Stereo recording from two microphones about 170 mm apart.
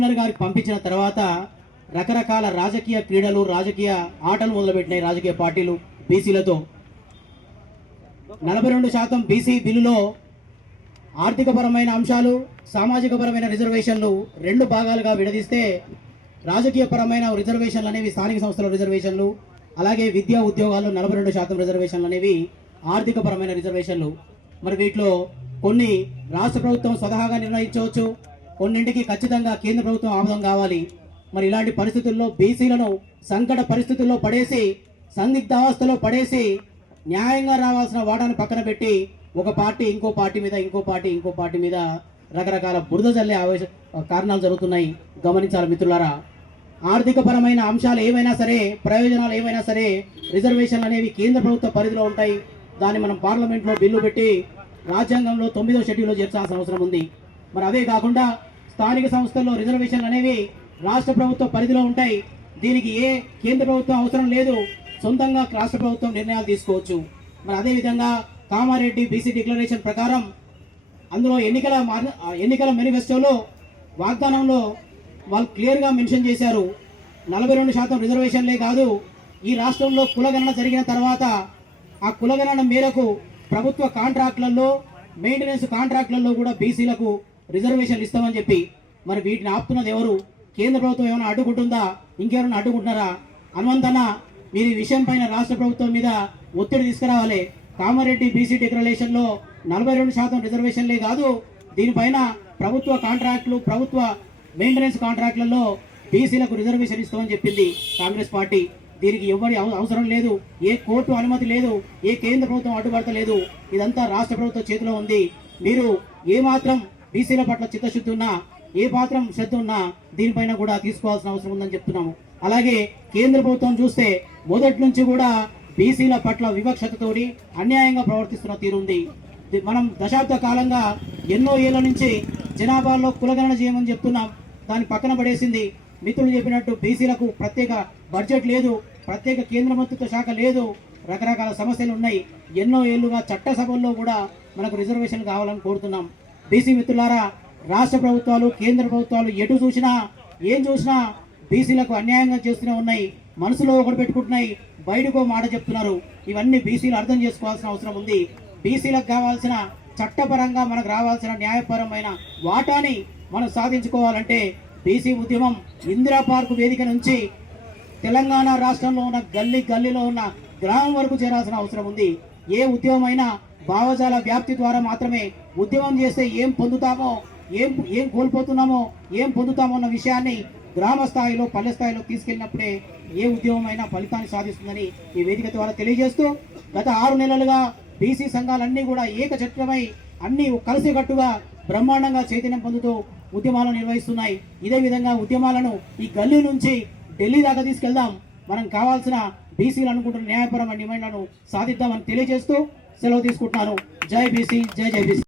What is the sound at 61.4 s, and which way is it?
Speech, 35° left (ahead or behind).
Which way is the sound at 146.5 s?
45° left (ahead or behind).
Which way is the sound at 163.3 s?
40° left (ahead or behind).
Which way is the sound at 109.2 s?
30° left (ahead or behind).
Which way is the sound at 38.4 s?
60° left (ahead or behind).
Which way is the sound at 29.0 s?
30° left (ahead or behind).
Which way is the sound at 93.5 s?
45° left (ahead or behind).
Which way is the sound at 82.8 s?
40° left (ahead or behind).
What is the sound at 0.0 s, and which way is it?
A man's voice, 30° left (ahead or behind).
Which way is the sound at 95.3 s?
25° left (ahead or behind).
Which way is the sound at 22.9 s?
35° left (ahead or behind).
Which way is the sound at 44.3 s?
30° left (ahead or behind).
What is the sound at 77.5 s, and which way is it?
A man's voice, 45° left (ahead or behind).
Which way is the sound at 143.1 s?
45° left (ahead or behind).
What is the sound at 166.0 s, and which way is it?
A man's voice, 20° left (ahead or behind).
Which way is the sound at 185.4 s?
20° left (ahead or behind).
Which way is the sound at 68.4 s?
45° left (ahead or behind).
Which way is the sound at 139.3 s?
25° left (ahead or behind).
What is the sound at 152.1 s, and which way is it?
Speech, 45° left (ahead or behind).